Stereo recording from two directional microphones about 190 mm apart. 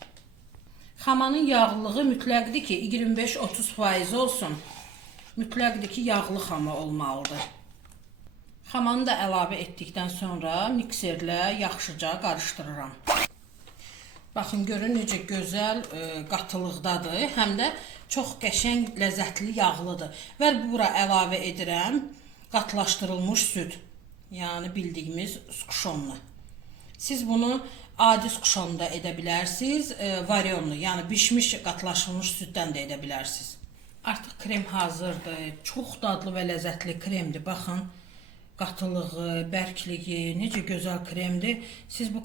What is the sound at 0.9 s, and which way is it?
A woman's voice, 30° left (ahead or behind).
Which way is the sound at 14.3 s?
20° left (ahead or behind).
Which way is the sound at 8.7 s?
30° left (ahead or behind).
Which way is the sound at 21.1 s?
35° left (ahead or behind).